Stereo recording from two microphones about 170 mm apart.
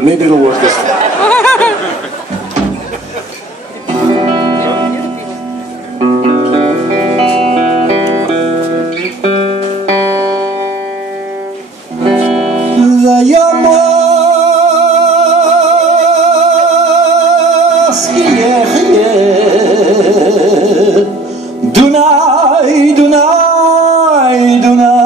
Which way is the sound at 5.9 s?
35° right (ahead or behind).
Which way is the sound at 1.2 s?
5° left (ahead or behind).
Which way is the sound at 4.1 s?
30° right (ahead or behind).